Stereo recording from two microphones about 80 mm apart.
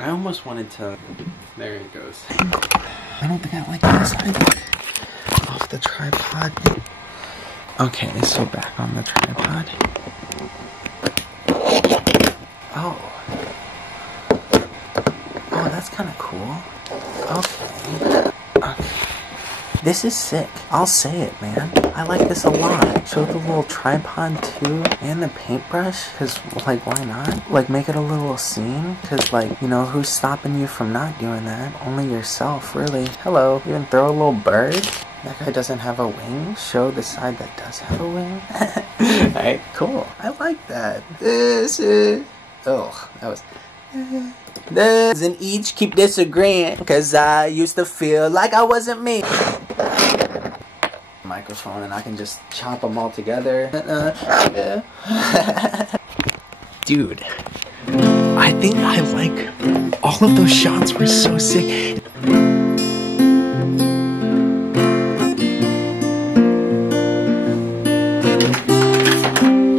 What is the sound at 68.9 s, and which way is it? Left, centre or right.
Music, right.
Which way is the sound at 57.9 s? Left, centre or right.
Left.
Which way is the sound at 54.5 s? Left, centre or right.
Centre.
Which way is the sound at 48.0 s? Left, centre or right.
Centre.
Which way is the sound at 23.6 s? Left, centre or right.
Centre.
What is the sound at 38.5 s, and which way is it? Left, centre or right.
Speech, centre.